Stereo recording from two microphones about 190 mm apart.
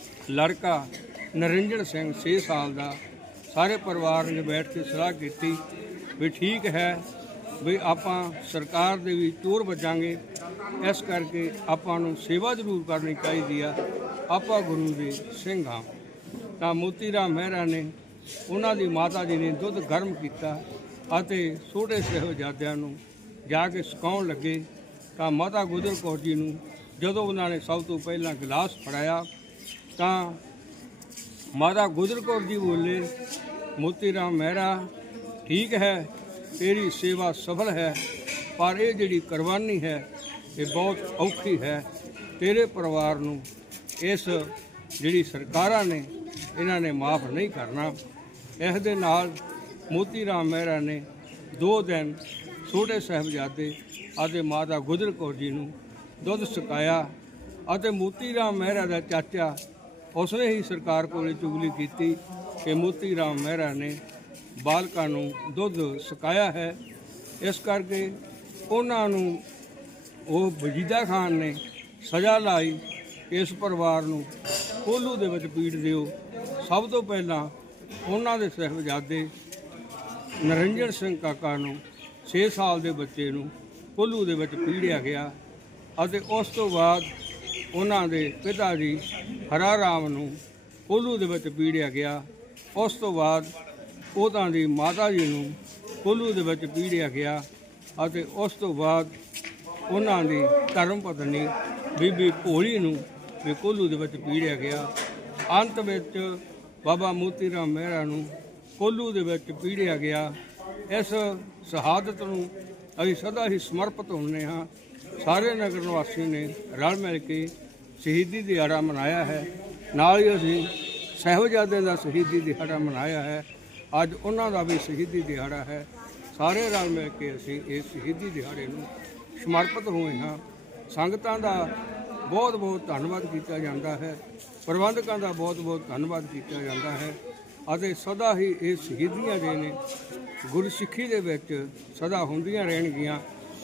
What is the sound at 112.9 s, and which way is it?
A man's voice, centre (ahead or behind).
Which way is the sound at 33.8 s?
Centre (ahead or behind).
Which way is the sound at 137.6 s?
10° right (ahead or behind).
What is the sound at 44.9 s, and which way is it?
Speech, 55° right (ahead or behind).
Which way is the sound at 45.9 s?
60° right (ahead or behind).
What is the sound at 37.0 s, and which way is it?
Speech, centre (ahead or behind).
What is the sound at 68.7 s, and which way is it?
A man's voice, centre (ahead or behind).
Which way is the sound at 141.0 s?
5° right (ahead or behind).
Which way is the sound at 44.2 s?
35° right (ahead or behind).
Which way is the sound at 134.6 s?
10° right (ahead or behind).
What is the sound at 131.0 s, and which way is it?
A man's voice, 5° right (ahead or behind).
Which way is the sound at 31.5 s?
Centre (ahead or behind).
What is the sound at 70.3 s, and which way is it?
A man's voice, centre (ahead or behind).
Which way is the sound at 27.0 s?
Centre (ahead or behind).